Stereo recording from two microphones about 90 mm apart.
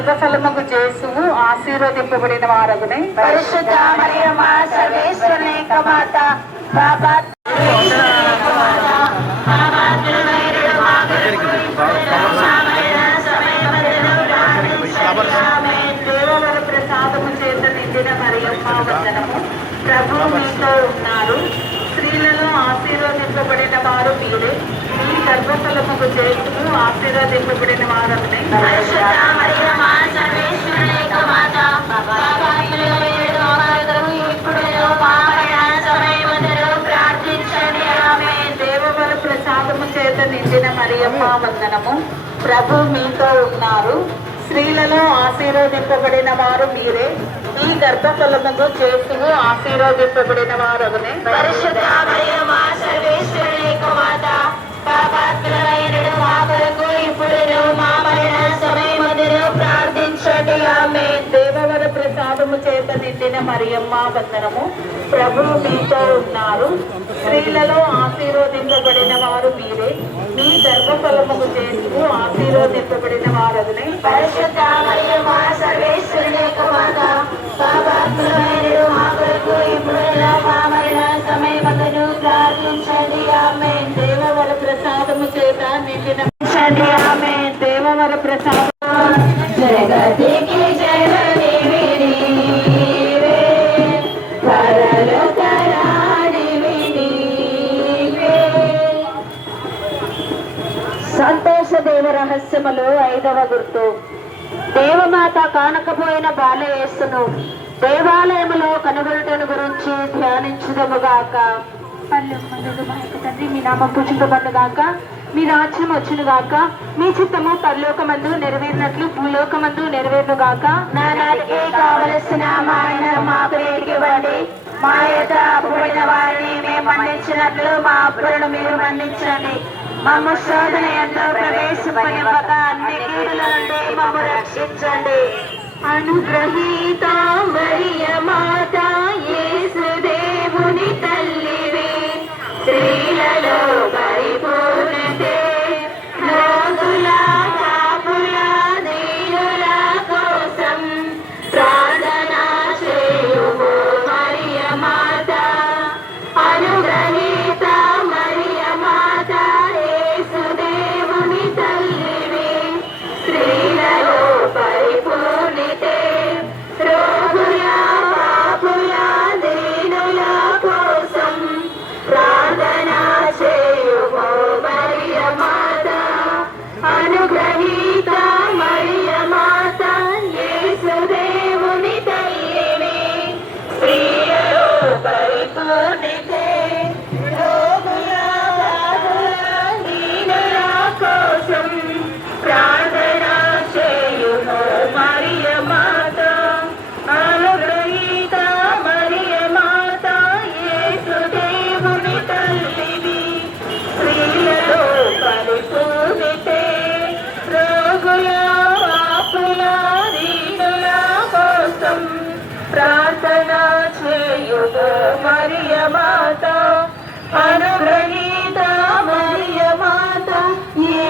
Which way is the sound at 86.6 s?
15° left (ahead or behind).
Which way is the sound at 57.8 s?
Centre (ahead or behind).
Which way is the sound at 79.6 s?
25° right (ahead or behind).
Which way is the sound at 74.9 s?
40° right (ahead or behind).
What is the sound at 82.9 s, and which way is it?
Music, 35° right (ahead or behind).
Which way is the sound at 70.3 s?
25° right (ahead or behind).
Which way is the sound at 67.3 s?
25° right (ahead or behind).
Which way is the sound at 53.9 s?
Centre (ahead or behind).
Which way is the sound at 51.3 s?
10° left (ahead or behind).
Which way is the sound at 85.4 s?
15° right (ahead or behind).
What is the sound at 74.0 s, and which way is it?
Speech, 25° right (ahead or behind).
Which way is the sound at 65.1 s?
25° right (ahead or behind).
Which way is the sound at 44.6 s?
25° right (ahead or behind).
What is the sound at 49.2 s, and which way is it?
Speech, centre (ahead or behind).